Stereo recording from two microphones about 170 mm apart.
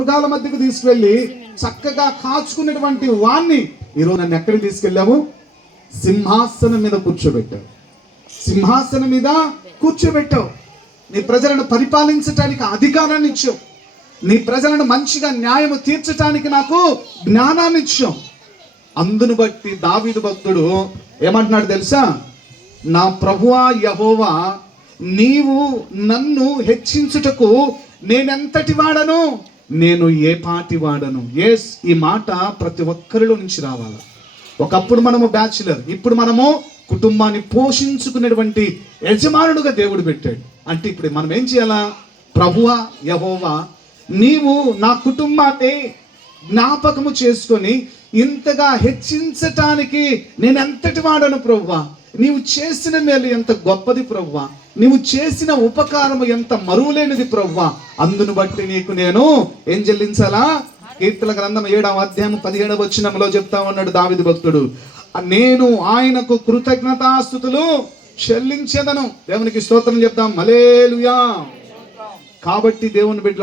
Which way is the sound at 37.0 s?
25° left (ahead or behind).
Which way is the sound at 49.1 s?
20° left (ahead or behind).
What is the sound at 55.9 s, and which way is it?
A man's voice, 25° left (ahead or behind).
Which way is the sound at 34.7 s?
25° left (ahead or behind).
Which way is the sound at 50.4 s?
30° left (ahead or behind).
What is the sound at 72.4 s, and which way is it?
A man's voice, 20° left (ahead or behind).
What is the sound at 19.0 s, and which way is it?
A man's voice, 25° left (ahead or behind).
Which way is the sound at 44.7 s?
25° left (ahead or behind).